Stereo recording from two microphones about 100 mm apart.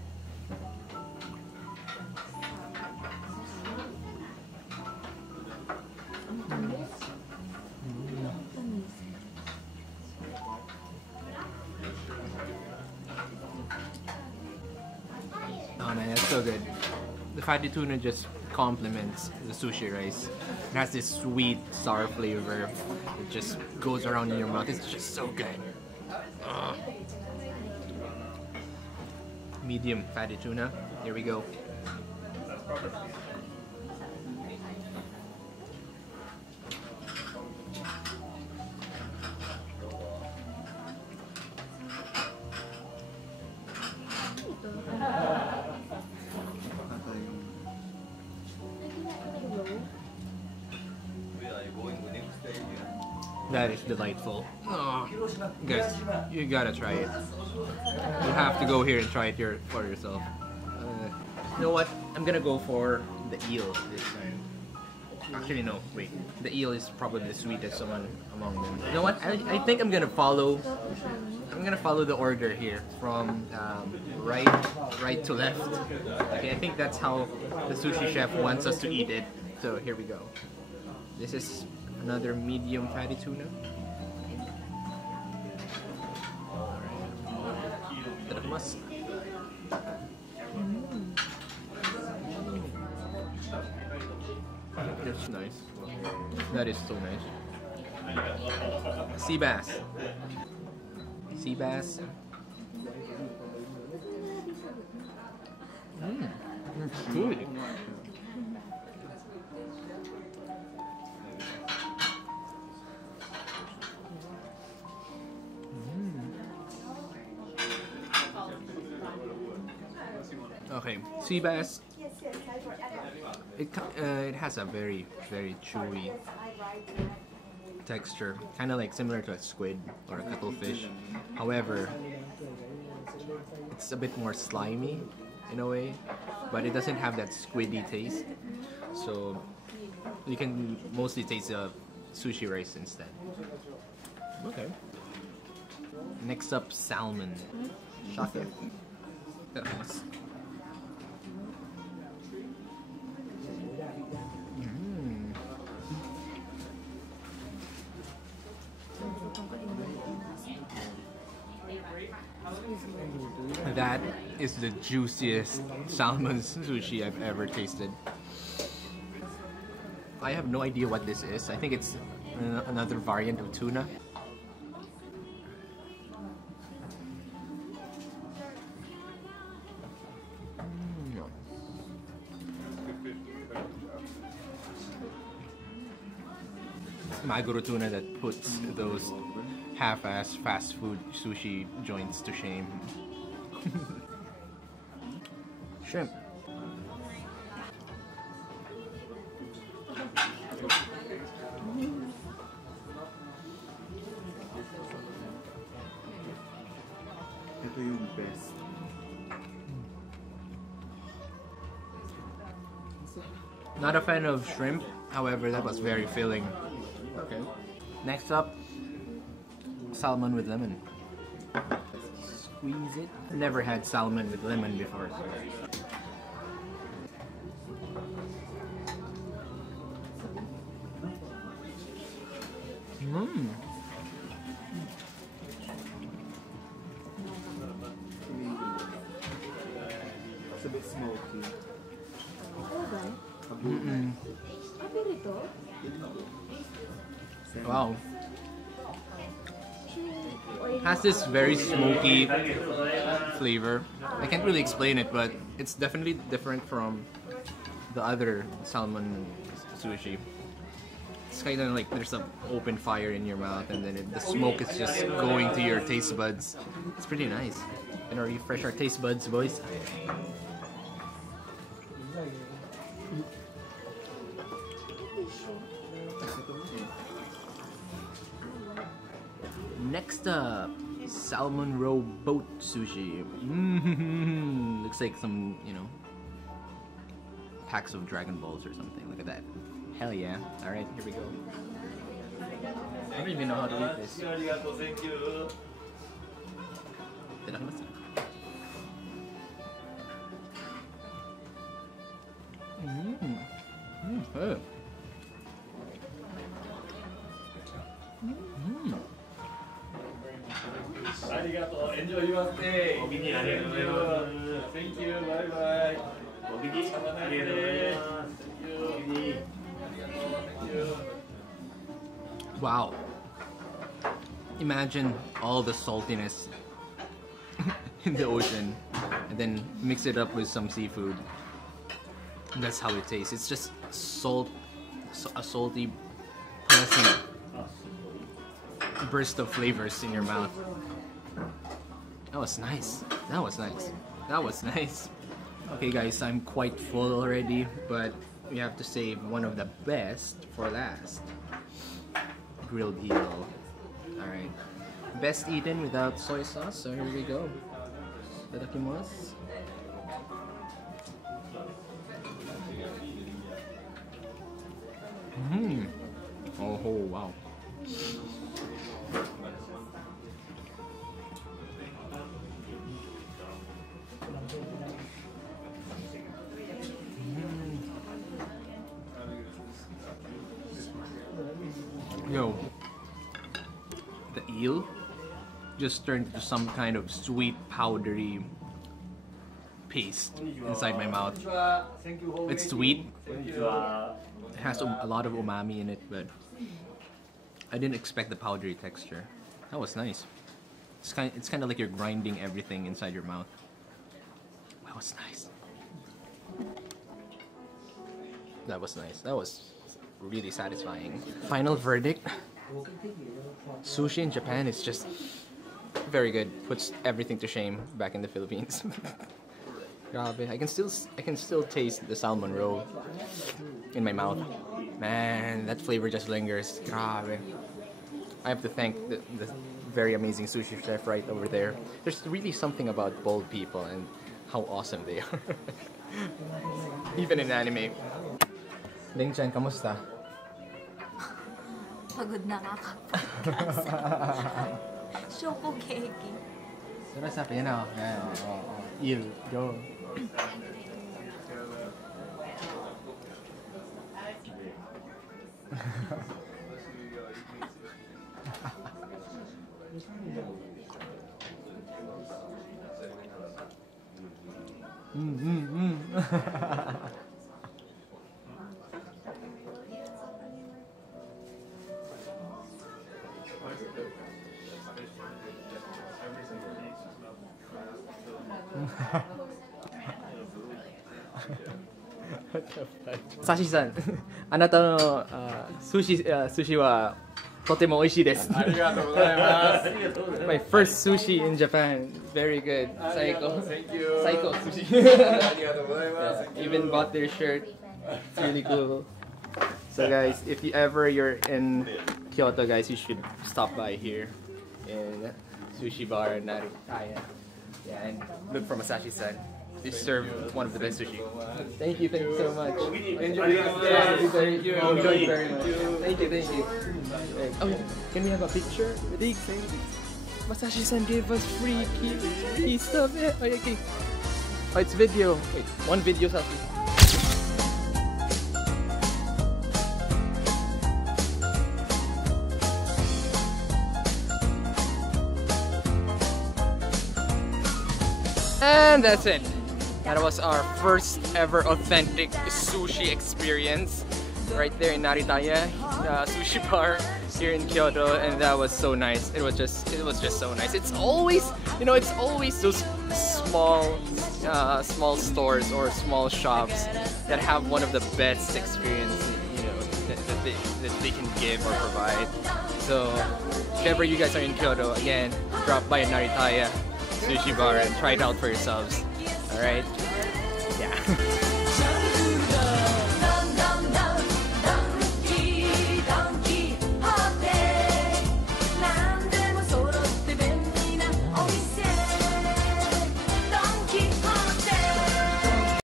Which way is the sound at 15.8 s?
10° right (ahead or behind).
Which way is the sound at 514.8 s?
10° right (ahead or behind).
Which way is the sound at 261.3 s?
5° right (ahead or behind).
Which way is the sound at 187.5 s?
10° right (ahead or behind).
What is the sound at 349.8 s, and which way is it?
Speech, 15° right (ahead or behind).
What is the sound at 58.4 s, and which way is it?
Speech, centre (ahead or behind).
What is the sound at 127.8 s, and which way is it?
Speech, 10° right (ahead or behind).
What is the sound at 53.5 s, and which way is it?
Speech, 10° right (ahead or behind).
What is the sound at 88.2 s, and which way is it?
Music, 10° right (ahead or behind).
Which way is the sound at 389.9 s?
10° right (ahead or behind).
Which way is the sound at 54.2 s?
Centre (ahead or behind).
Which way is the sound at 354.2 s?
5° right (ahead or behind).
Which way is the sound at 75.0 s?
10° right (ahead or behind).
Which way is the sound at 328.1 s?
10° right (ahead or behind).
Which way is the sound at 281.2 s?
15° right (ahead or behind).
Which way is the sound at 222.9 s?
15° right (ahead or behind).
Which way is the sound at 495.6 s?
25° right (ahead or behind).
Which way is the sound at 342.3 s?
5° right (ahead or behind).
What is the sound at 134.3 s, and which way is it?
Speech, 10° right (ahead or behind).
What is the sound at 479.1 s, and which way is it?
Speech, 15° right (ahead or behind).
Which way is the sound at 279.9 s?
10° right (ahead or behind).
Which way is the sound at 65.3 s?
Centre (ahead or behind).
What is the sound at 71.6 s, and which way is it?
A man's voice, 5° right (ahead or behind).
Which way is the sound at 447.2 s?
10° right (ahead or behind).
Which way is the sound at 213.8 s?
10° right (ahead or behind).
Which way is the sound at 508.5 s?
20° right (ahead or behind).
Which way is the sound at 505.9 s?
10° left (ahead or behind).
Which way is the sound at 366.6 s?
5° right (ahead or behind).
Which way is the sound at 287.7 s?
15° right (ahead or behind).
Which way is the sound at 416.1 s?
5° right (ahead or behind).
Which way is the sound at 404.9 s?
10° right (ahead or behind).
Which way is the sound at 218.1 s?
15° right (ahead or behind).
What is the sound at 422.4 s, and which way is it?
Speech, 5° right (ahead or behind).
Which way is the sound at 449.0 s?
20° right (ahead or behind).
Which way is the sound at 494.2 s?
Centre (ahead or behind).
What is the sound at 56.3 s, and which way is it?
Speech, 10° right (ahead or behind).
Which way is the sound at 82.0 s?
5° left (ahead or behind).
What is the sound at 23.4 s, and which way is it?
Bird, centre (ahead or behind).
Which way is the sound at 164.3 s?
10° right (ahead or behind).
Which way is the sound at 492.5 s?
10° left (ahead or behind).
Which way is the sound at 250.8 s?
10° right (ahead or behind).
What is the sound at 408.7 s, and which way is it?
Speech, 5° right (ahead or behind).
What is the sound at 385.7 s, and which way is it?
Speech, 10° right (ahead or behind).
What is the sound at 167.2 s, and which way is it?
Speech, 15° right (ahead or behind).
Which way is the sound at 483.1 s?
5° right (ahead or behind).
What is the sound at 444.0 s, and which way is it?
Speech, 15° right (ahead or behind).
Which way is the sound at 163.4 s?
10° right (ahead or behind).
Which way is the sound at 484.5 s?
25° right (ahead or behind).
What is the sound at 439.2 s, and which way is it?
Speech, 20° right (ahead or behind).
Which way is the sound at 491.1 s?
50° left (ahead or behind).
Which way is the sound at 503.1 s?
15° left (ahead or behind).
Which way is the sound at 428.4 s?
5° right (ahead or behind).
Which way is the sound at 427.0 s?
10° left (ahead or behind).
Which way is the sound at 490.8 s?
20° left (ahead or behind).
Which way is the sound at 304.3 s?
10° right (ahead or behind).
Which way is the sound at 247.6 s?
5° right (ahead or behind).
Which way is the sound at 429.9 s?
25° right (ahead or behind).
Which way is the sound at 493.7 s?
25° right (ahead or behind).